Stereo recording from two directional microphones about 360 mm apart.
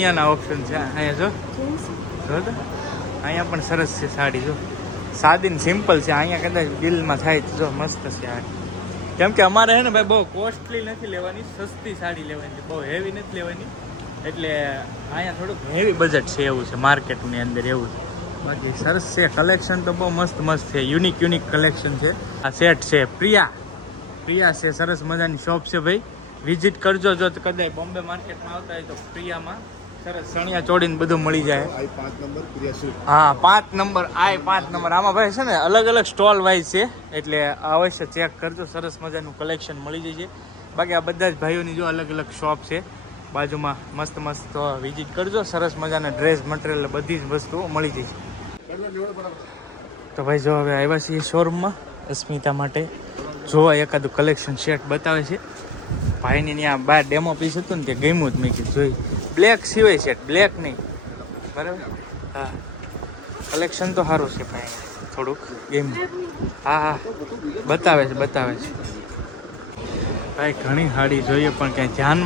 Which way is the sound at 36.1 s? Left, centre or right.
Centre.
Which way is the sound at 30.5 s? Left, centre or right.
Centre.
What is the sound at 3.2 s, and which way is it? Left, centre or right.
Speech, centre.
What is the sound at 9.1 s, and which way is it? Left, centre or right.
Speech, centre.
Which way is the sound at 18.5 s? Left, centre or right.
Centre.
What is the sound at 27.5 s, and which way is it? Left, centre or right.
Speech, centre.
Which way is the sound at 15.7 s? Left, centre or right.
Right.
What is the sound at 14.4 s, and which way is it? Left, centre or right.
Speech, centre.